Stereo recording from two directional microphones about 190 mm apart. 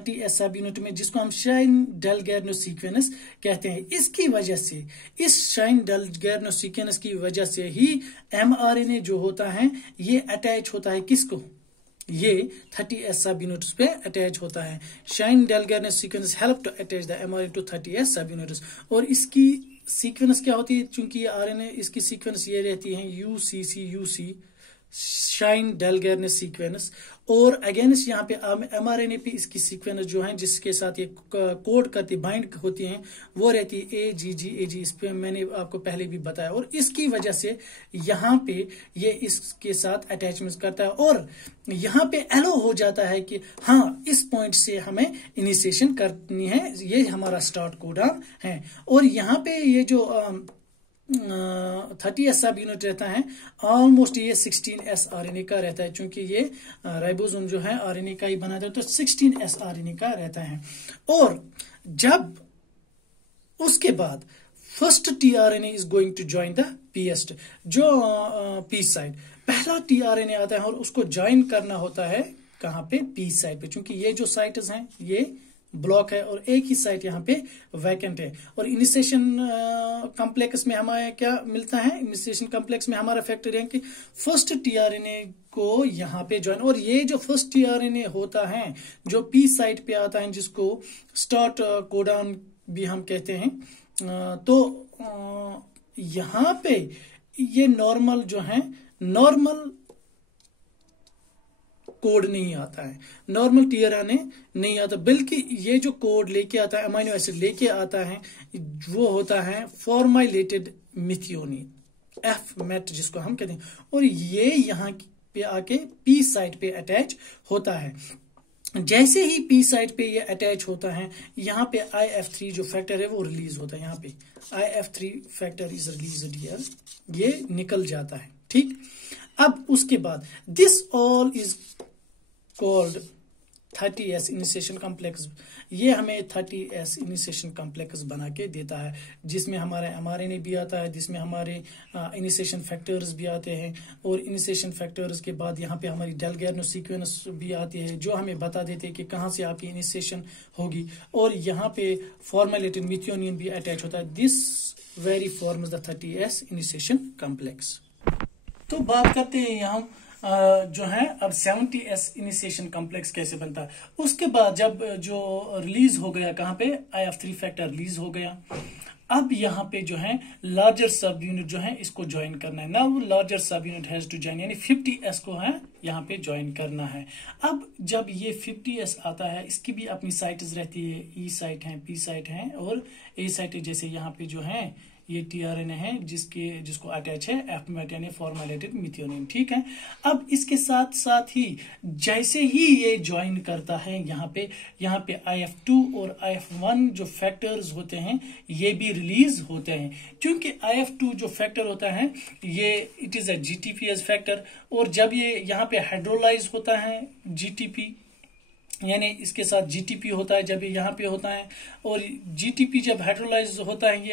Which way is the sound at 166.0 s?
40° left (ahead or behind).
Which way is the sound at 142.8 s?
50° left (ahead or behind).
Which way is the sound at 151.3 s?
50° left (ahead or behind).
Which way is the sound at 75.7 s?
50° left (ahead or behind).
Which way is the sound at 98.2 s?
45° left (ahead or behind).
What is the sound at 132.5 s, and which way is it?
Speech, 50° left (ahead or behind).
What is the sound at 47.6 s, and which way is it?
Speech, 55° left (ahead or behind).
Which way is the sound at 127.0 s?
50° left (ahead or behind).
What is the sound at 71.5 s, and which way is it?
Speech, 50° left (ahead or behind).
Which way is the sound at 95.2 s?
50° left (ahead or behind).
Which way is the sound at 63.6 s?
50° left (ahead or behind).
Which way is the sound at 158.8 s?
40° left (ahead or behind).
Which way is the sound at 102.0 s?
50° left (ahead or behind).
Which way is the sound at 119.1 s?
50° left (ahead or behind).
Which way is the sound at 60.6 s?
50° left (ahead or behind).